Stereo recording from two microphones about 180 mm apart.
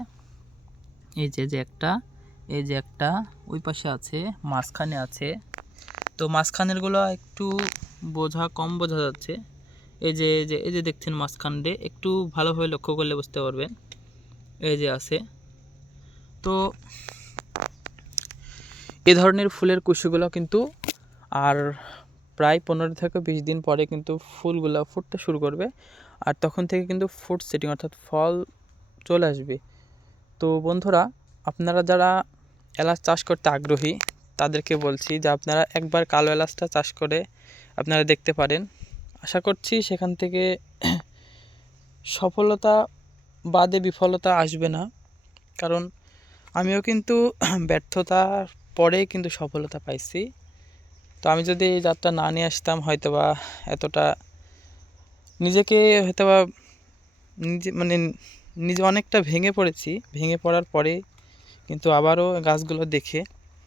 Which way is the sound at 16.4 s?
25° left (ahead or behind).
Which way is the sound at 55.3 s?
25° left (ahead or behind).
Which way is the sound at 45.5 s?
15° left (ahead or behind).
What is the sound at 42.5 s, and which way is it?
Speech, 30° left (ahead or behind).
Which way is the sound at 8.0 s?
20° left (ahead or behind).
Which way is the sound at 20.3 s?
Centre (ahead or behind).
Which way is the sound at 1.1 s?
5° right (ahead or behind).